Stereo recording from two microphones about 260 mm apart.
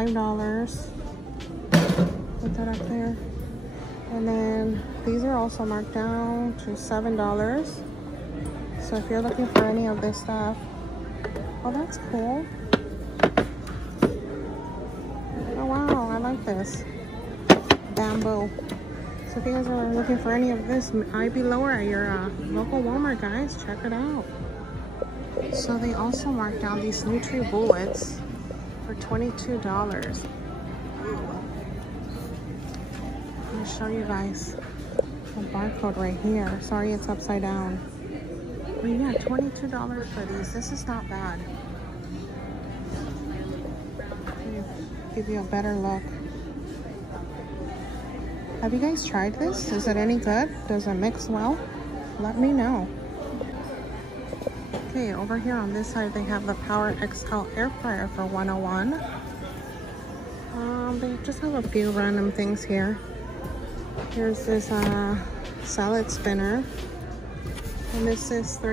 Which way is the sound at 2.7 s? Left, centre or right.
Centre.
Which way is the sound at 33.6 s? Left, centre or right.
Centre.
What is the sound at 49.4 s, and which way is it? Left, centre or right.
A woman's voice, centre.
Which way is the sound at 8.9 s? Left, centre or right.
Centre.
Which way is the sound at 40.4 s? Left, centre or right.
Centre.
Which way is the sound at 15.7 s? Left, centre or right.
Centre.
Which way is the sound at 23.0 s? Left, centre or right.
Right.